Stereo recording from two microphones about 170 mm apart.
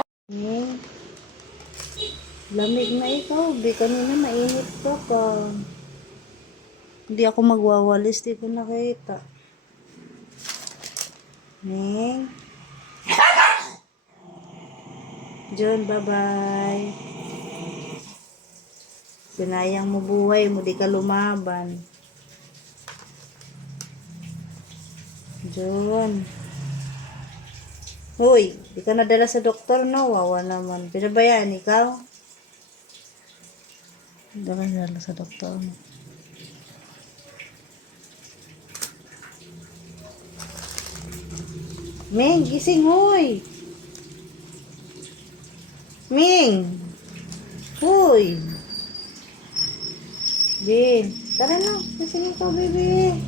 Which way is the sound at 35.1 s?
60° left (ahead or behind).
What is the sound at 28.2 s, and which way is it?
Speech, 70° left (ahead or behind).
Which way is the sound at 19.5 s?
65° left (ahead or behind).